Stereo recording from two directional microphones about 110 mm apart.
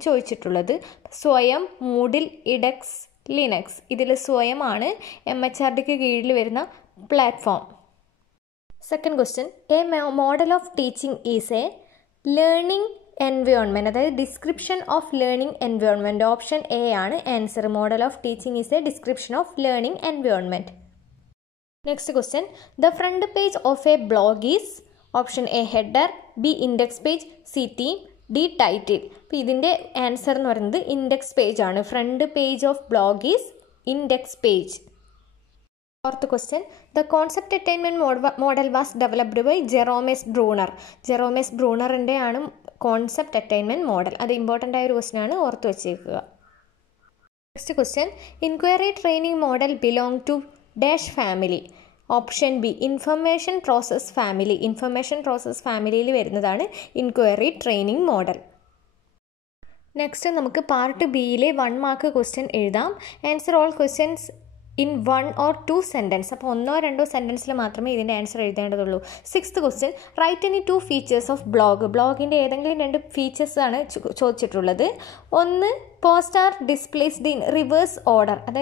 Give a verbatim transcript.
ചോദിച്ചിട്ടുള്ളത്. സ്വയം, മൂഡിൽ, ഇഡെക്സ്, ലിനക്സ്. ഇതിൽ സ്വയമാണ് എം എച്ച് ആർ ഡിക്ക് കീഴിൽ വരുന്ന platform. Second question, A model of teaching is A learning environment, അതായത് description of learning environment. Option A ആണ് answer. Model of teaching is A description of learning environment. Next question, the front page of A blog is. Option A header, B index page, C theme, D title. അപ്പോൾ ഇതിൻ്റെ answer എന്ന് പറയുന്നത് index page ആണ്. Front page of blog is index page. Fourth question, the concept attainment model was developed by ജെറോമെസ് Bruner. ജെറോമെസ് ബ്രൂണറിൻ്റെ ആണ് concept attainment model. അത് important ആയ ഒരു question ആണ്, ഓർത്ത് വെച്ചേക്കുക. Next question, inquiry training model belong to dash family. Option B information process family. Information process ഫാമിലിയിൽ വരുന്നതാണ് inquiry training model. Next നമുക്ക് പാർട്ട് ബിയിലെ വൺ മാർക്ക് ക്വസ്റ്റ്യൻ എഴുതാം. Answer all questions in one or to sentence. അപ്പോൾ ഒന്നോ രണ്ടോ സെൻറ്റൻസിൽ മാത്രമേ ഇതിൻ്റെ answer എഴുതേണ്ടതുള്ളൂ. Sixth question, right any two features of blog. ബ്ലോഗിൻ്റെ ഏതെങ്കിലും രണ്ട് ഫീച്ചേഴ്സാണ് ചോദിച്ചിട്ടുള്ളത്. ഒന്ന്, post R displaced in reverse order, അതായത്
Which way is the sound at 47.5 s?
45° left (ahead or behind).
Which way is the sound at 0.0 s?
30° left (ahead or behind).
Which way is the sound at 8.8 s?
30° left (ahead or behind).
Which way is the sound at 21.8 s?
40° left (ahead or behind).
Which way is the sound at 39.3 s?
35° left (ahead or behind).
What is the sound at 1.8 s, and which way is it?
A woman's voice, 10° left (ahead or behind).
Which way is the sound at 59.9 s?
55° left (ahead or behind).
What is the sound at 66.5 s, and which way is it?
A woman's voice, 25° left (ahead or behind).